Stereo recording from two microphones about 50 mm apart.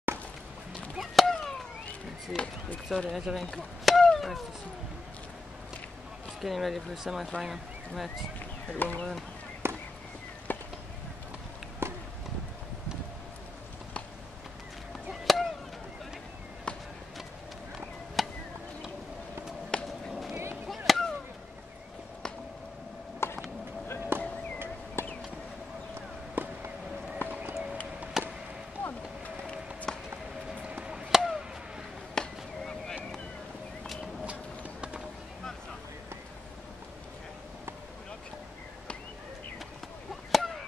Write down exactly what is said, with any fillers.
Zie Victoria Azarenka practice. Just getting ready for the semi-final match at Wimbledon.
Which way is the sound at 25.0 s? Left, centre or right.
Left.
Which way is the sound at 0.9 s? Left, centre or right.
Centre.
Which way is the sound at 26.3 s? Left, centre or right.
Right.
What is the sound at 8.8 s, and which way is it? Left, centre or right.
Speech, left.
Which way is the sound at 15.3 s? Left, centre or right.
Centre.